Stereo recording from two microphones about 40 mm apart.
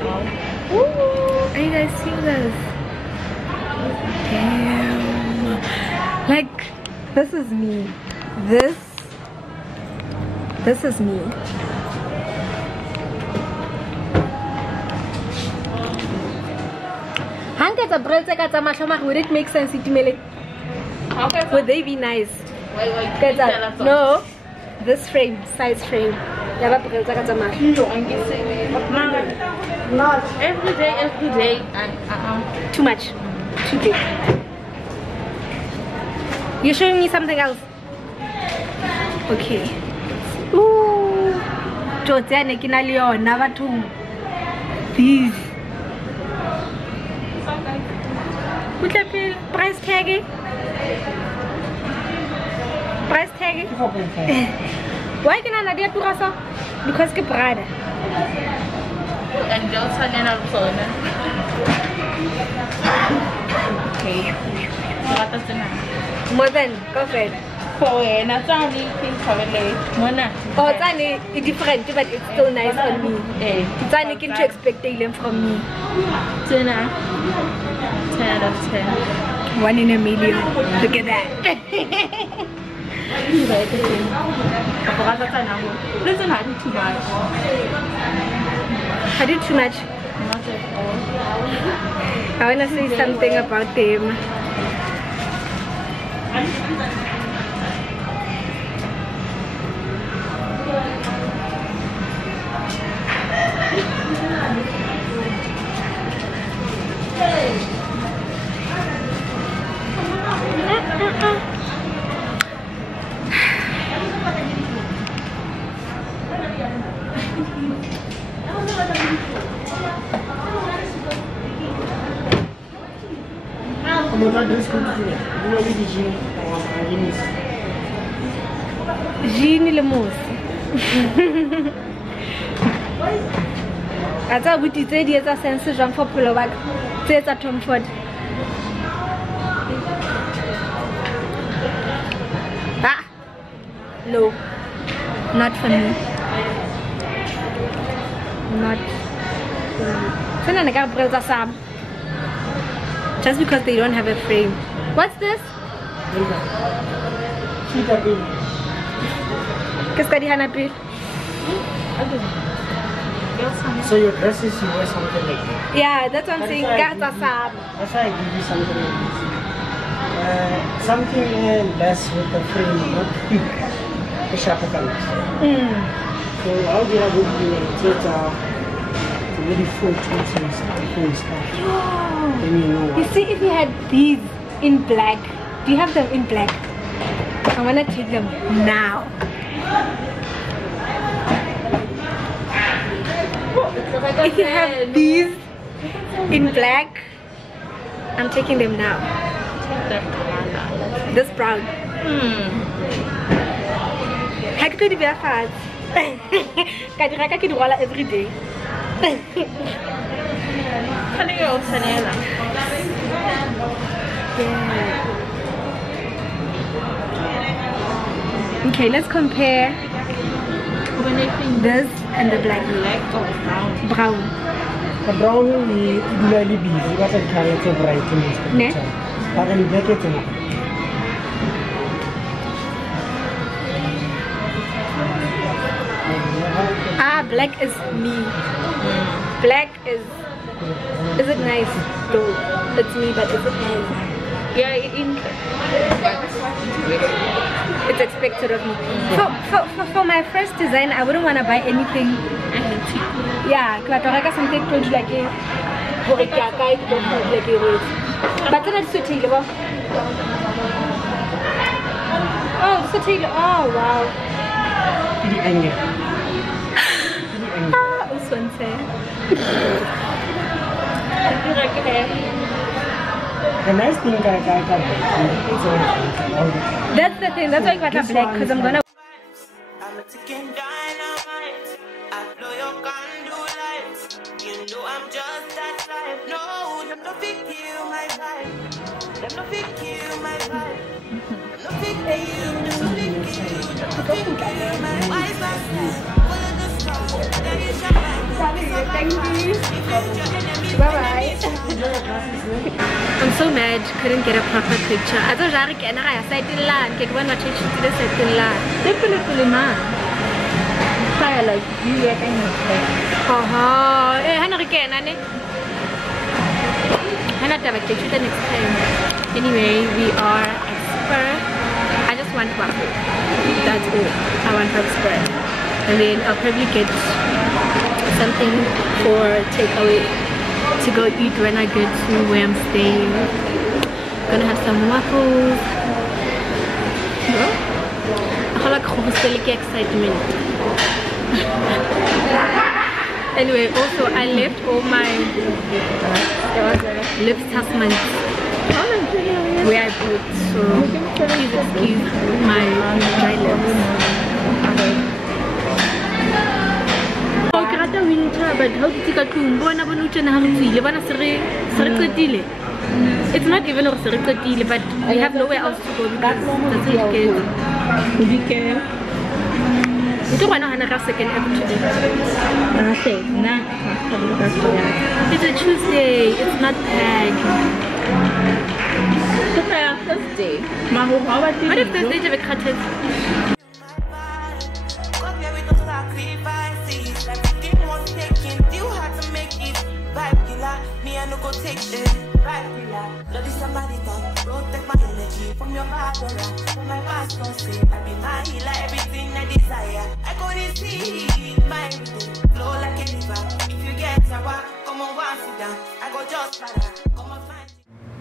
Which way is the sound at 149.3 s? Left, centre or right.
Centre.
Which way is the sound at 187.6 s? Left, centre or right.
Centre.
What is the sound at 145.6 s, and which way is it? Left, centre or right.
A woman's voice, centre.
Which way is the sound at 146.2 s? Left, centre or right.
Centre.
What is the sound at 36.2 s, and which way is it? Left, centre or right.
Speech, centre.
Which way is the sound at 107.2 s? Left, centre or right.
Centre.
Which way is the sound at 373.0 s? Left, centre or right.
Centre.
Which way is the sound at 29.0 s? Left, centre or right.
Centre.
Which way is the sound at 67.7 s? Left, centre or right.
Left.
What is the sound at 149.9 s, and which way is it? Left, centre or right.
A woman's voice, centre.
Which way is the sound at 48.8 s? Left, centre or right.
Centre.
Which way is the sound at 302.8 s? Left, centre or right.
Centre.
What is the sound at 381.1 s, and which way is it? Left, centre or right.
A woman's voice, centre.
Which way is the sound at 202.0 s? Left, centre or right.
Left.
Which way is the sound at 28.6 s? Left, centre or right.
Centre.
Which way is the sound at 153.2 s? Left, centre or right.
Centre.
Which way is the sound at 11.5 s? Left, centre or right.
Centre.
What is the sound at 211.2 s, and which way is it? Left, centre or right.
A woman's voice, centre.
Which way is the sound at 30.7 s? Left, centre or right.
Left.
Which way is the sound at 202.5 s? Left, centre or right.
Centre.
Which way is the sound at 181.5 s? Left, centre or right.
Centre.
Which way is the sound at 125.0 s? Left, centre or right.
Centre.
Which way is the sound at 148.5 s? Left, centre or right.
Centre.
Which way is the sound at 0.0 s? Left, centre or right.
Centre.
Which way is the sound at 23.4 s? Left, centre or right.
Centre.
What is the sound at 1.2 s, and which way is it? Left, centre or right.
Speech, centre.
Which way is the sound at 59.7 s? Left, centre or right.
Centre.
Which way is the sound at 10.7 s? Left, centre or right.
Centre.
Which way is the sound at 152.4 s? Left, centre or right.
Centre.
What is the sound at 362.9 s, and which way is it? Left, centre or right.
A woman's voice, centre.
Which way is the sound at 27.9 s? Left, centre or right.
Centre.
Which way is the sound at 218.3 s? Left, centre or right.
Centre.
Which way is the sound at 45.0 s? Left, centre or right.
Centre.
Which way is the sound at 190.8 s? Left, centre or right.
Centre.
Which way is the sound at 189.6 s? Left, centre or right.
Centre.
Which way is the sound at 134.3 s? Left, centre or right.
Centre.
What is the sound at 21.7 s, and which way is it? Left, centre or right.
A woman's voice, centre.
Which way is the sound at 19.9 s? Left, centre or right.
Centre.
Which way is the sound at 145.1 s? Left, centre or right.
Centre.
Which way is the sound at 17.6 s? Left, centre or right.
Right.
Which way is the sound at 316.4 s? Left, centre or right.
Centre.